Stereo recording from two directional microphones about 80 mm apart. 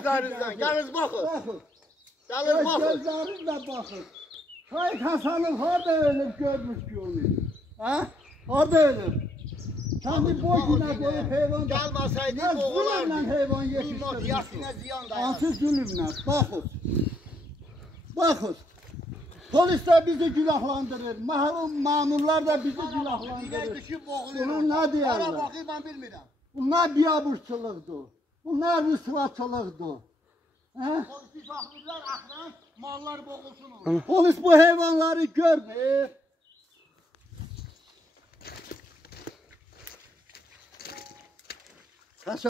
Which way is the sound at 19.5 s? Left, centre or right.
Right.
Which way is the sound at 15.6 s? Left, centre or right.
Right.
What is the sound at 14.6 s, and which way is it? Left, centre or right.
Speech, centre.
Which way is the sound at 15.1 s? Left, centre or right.
Right.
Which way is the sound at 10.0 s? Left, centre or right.
Right.